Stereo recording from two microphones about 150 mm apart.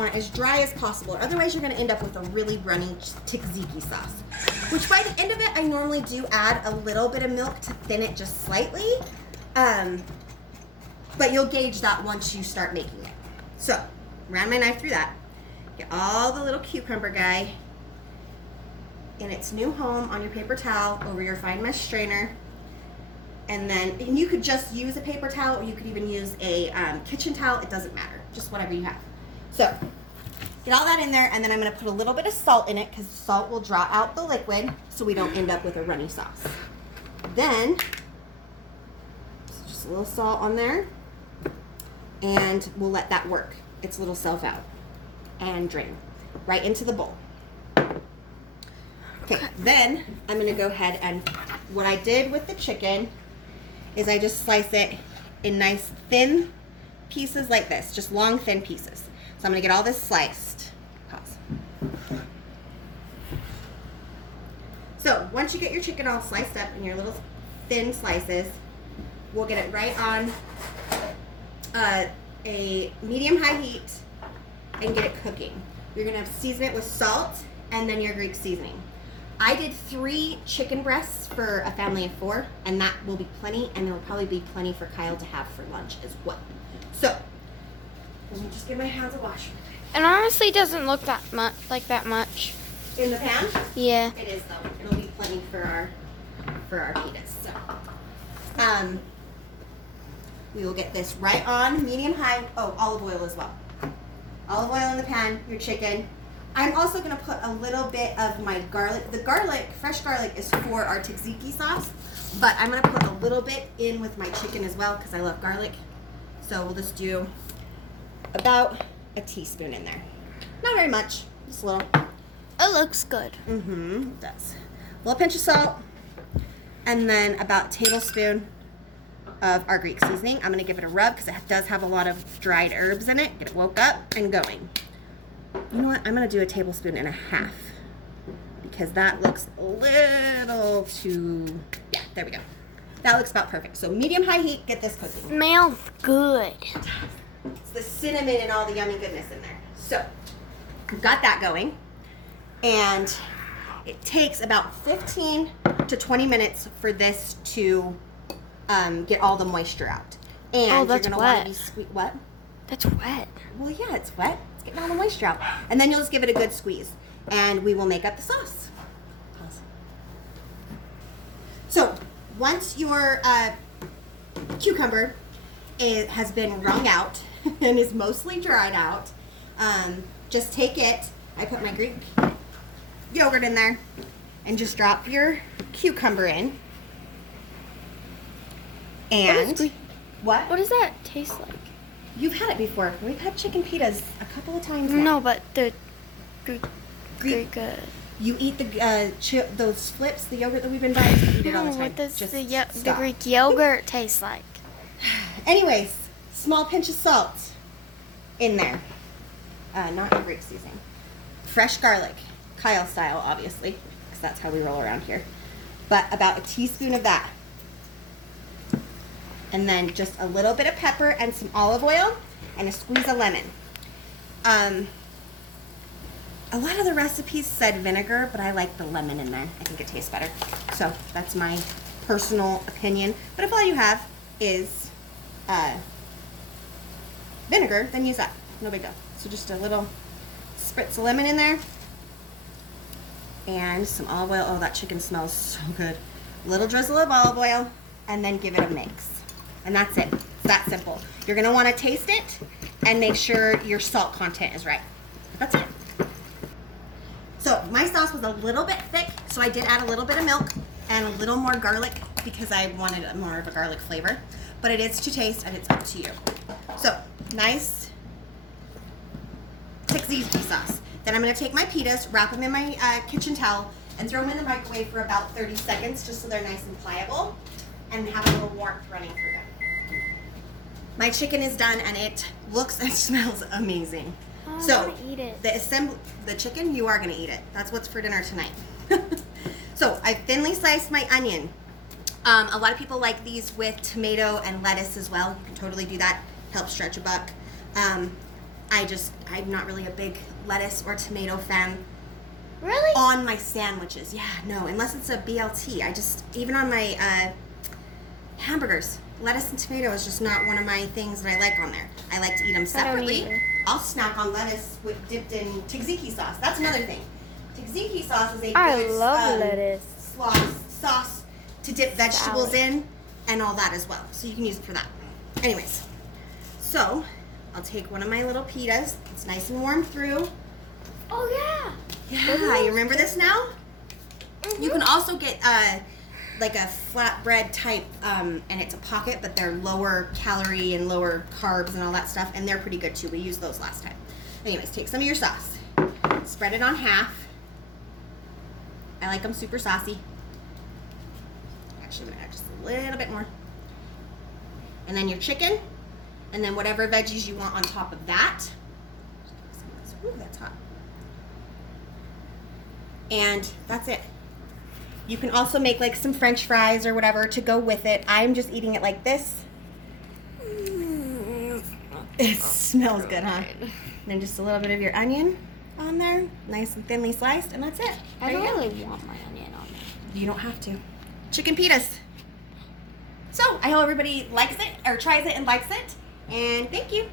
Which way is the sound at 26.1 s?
15° right (ahead or behind).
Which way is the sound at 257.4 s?
25° right (ahead or behind).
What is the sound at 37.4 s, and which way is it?
A woman's voice, 30° right (ahead or behind).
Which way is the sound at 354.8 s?
30° right (ahead or behind).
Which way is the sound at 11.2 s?
20° right (ahead or behind).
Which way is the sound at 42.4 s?
25° right (ahead or behind).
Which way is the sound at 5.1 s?
25° right (ahead or behind).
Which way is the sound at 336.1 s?
20° right (ahead or behind).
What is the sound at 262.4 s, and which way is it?
A woman's voice, 25° right (ahead or behind).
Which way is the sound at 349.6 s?
40° right (ahead or behind).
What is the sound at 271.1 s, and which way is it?
A woman's voice, 20° right (ahead or behind).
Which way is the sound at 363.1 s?
40° right (ahead or behind).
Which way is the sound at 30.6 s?
45° right (ahead or behind).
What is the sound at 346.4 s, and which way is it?
A woman's voice, 30° right (ahead or behind).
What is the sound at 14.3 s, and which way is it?
A woman's voice, 10° right (ahead or behind).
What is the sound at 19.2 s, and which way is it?
A woman's voice, 15° right (ahead or behind).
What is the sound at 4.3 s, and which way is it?
Music, 15° left (ahead or behind).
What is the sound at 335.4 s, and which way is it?
A woman's voice, 25° right (ahead or behind).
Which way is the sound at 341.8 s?
30° right (ahead or behind).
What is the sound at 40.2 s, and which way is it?
A woman's voice, 30° right (ahead or behind).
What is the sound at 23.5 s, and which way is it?
A woman's voice, 15° right (ahead or behind).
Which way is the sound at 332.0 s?
25° right (ahead or behind).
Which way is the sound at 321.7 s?
20° right (ahead or behind).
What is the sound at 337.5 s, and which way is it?
A woman's voice, 25° right (ahead or behind).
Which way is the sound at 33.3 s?
25° right (ahead or behind).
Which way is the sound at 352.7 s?
30° right (ahead or behind).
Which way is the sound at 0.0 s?
25° right (ahead or behind).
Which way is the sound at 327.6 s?
20° right (ahead or behind).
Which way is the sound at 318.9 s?
15° right (ahead or behind).